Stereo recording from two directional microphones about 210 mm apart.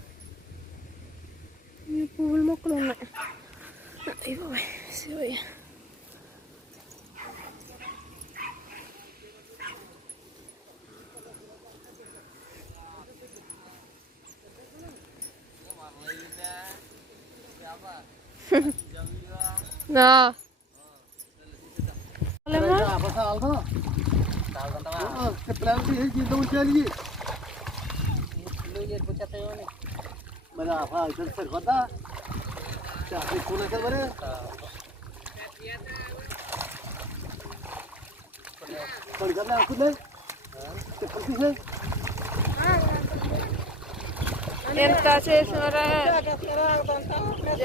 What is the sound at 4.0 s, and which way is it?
A child's voice, 15° right (ahead or behind).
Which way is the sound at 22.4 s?
10° right (ahead or behind).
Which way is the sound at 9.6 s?
50° right (ahead or behind).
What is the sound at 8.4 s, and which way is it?
Dog, 40° right (ahead or behind).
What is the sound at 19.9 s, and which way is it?
Speech, 20° right (ahead or behind).